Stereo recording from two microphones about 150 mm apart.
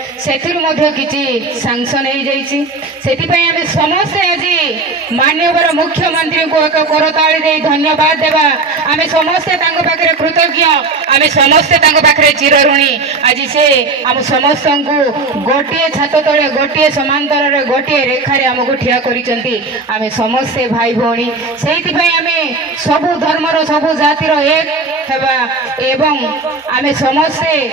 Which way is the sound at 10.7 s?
40° right (ahead or behind).